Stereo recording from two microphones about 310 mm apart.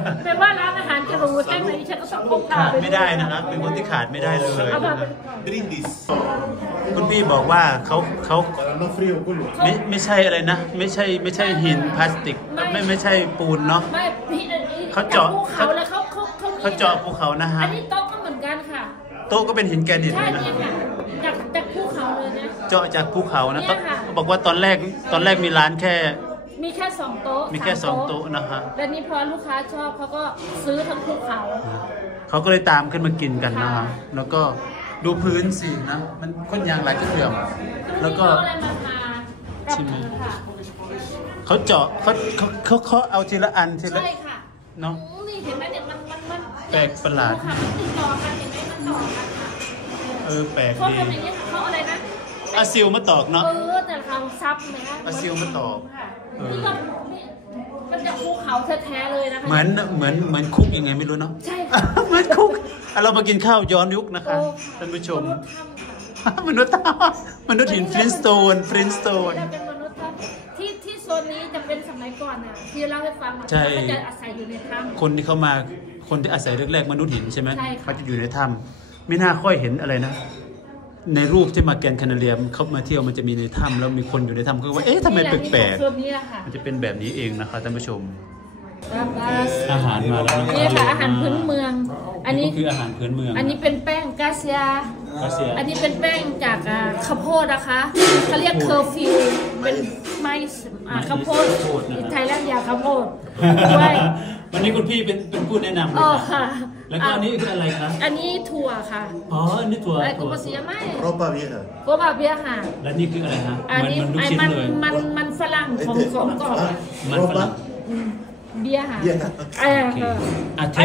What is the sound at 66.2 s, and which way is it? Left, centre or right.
A woman's voice, centre.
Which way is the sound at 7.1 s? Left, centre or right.
Centre.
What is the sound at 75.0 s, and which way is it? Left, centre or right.
A woman's voice, centre.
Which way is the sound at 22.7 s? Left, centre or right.
Centre.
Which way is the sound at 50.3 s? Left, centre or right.
Centre.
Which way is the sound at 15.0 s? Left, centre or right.
Centre.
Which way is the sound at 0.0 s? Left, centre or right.
Centre.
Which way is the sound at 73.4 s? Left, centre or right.
Centre.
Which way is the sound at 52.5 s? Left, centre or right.
Left.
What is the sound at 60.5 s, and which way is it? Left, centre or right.
Beatboxing, centre.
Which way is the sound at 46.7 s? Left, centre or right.
Centre.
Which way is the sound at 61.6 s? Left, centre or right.
Centre.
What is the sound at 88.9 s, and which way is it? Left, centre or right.
A woman's voice, centre.